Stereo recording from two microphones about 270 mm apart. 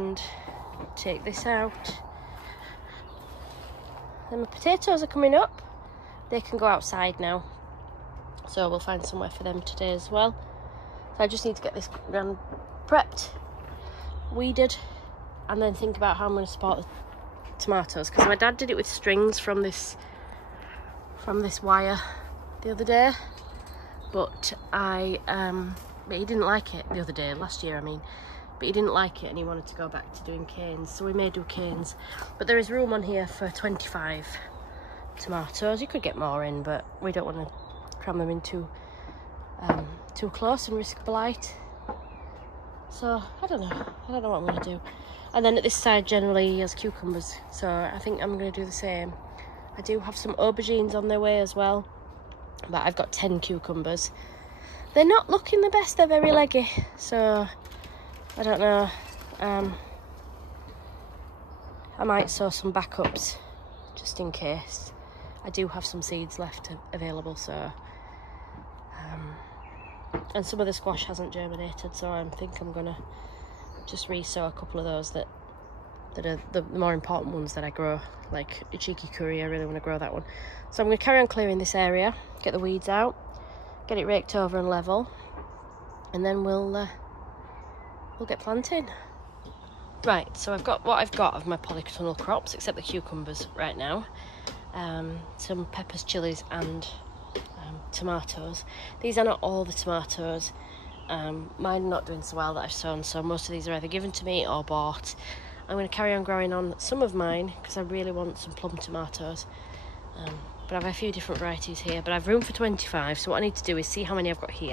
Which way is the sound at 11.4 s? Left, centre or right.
Centre.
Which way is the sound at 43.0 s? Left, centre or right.
Centre.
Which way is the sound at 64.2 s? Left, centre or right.
Centre.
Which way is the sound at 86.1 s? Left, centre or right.
Centre.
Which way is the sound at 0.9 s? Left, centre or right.
Centre.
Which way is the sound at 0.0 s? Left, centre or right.
Centre.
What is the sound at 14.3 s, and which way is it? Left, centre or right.
Speech, centre.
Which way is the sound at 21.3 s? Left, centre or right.
Centre.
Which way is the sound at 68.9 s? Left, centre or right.
Centre.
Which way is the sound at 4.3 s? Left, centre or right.
Centre.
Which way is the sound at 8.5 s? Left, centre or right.
Centre.